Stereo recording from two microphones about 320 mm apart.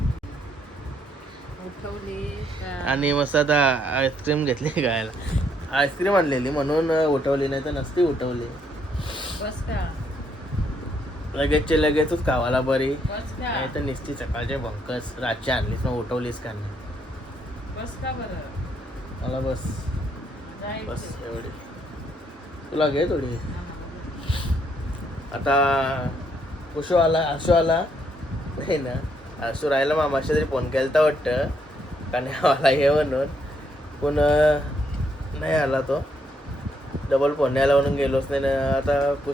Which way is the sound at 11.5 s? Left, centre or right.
Centre.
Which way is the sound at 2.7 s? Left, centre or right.
Centre.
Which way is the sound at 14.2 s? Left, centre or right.
Centre.